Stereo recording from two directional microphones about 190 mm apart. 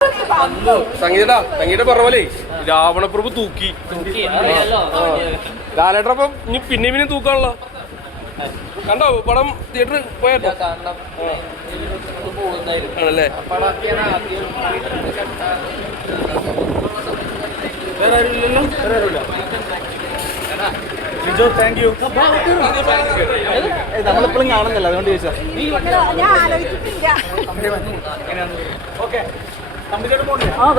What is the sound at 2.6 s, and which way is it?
Speech, 10° left (ahead or behind).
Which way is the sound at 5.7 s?
15° right (ahead or behind).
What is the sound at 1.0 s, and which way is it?
Speech, 15° right (ahead or behind).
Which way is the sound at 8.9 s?
35° left (ahead or behind).